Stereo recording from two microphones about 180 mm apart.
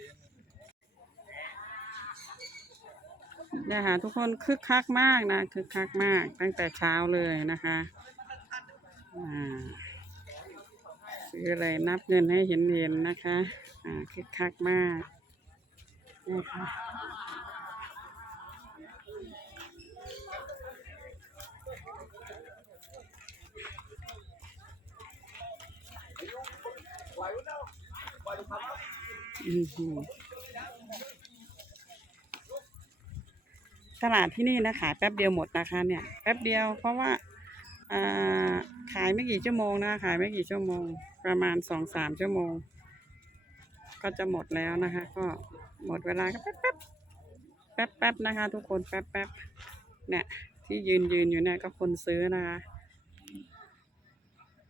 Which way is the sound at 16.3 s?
20° right (ahead or behind).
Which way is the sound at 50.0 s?
15° right (ahead or behind).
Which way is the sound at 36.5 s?
20° right (ahead or behind).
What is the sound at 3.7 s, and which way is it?
Speech, 20° right (ahead or behind).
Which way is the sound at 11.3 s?
15° right (ahead or behind).